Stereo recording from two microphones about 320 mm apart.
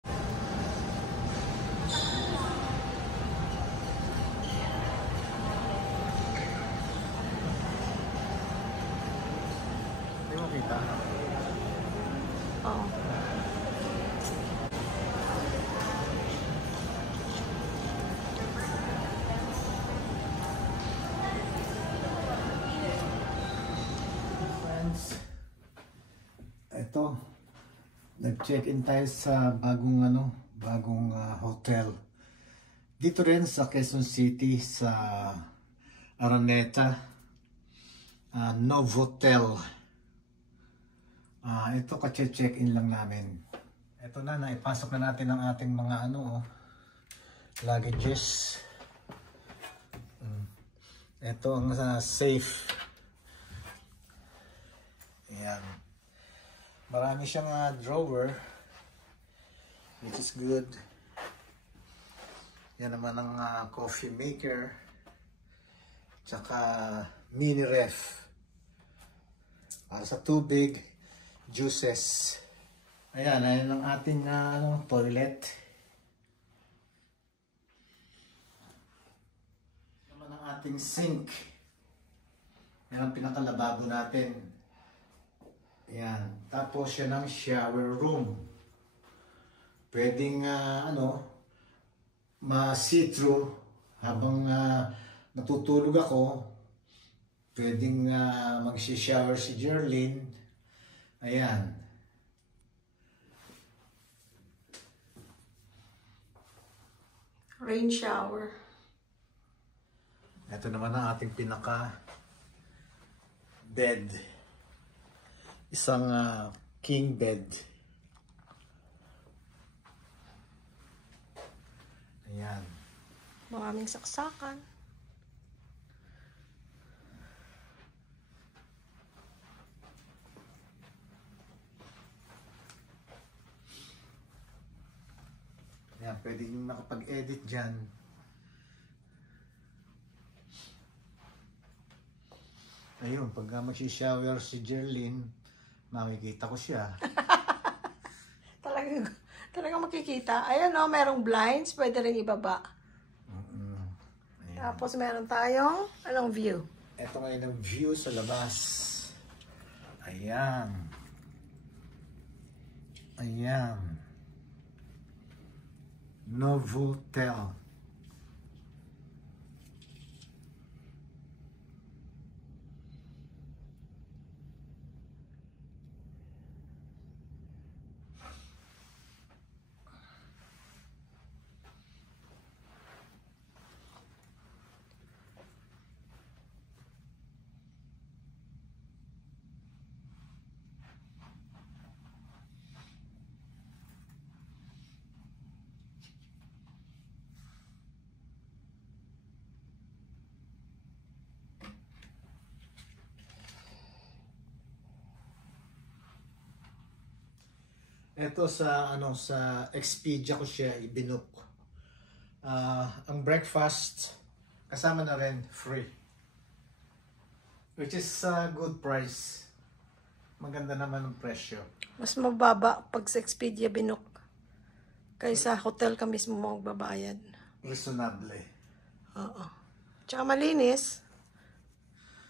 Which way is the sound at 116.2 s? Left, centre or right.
Left.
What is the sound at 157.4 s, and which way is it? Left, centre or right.
A woman's voice, left.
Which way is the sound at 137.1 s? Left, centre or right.
Centre.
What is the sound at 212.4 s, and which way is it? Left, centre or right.
Speech, centre.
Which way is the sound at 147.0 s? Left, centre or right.
Centre.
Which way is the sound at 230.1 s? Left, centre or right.
Centre.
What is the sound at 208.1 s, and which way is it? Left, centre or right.
Speech, right.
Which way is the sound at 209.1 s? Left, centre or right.
Right.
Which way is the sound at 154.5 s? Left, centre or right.
Centre.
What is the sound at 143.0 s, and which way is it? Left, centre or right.
Speech, centre.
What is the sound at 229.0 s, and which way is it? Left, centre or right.
Gasp, centre.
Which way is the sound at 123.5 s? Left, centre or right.
Centre.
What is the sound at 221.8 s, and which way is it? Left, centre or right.
Speech, centre.